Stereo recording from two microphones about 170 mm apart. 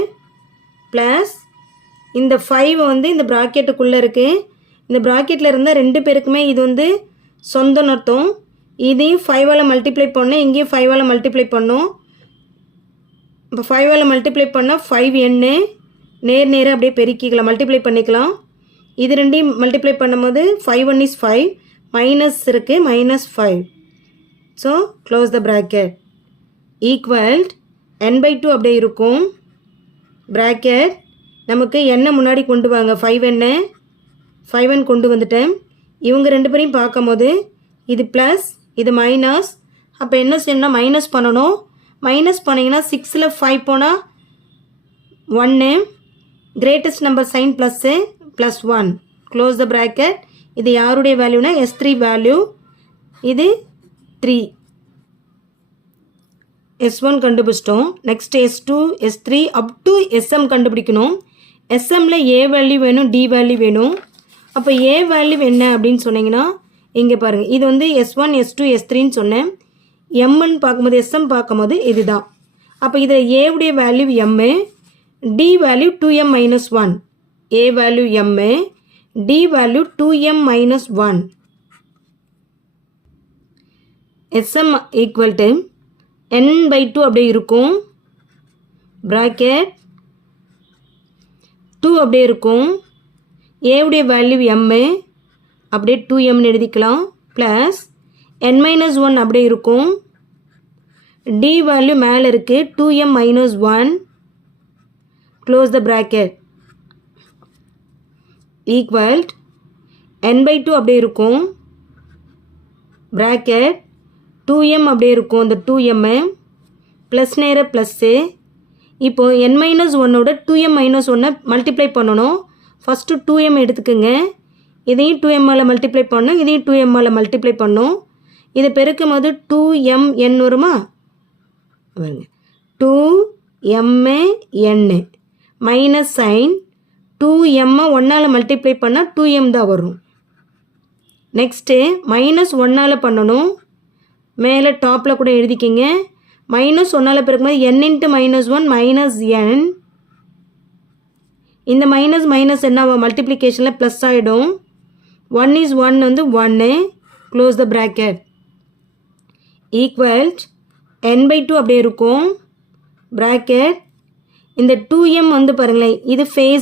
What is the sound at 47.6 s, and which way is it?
Speech, 35° right (ahead or behind).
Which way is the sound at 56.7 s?
40° right (ahead or behind).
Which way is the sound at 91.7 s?
35° right (ahead or behind).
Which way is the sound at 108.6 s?
40° right (ahead or behind).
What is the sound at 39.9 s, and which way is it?
Speech, 30° right (ahead or behind).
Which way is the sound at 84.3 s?
35° right (ahead or behind).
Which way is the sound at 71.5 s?
40° right (ahead or behind).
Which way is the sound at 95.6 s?
35° right (ahead or behind).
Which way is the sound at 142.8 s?
35° right (ahead or behind).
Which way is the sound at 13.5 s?
40° right (ahead or behind).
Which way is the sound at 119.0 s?
35° right (ahead or behind).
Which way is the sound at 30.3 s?
45° right (ahead or behind).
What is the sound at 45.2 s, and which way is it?
Speech, 35° right (ahead or behind).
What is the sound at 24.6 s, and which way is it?
Speech, 40° right (ahead or behind).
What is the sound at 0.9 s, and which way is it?
Speech, 35° right (ahead or behind).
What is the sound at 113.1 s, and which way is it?
Speech, 35° right (ahead or behind).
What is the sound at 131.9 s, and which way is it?
Speech, 35° right (ahead or behind).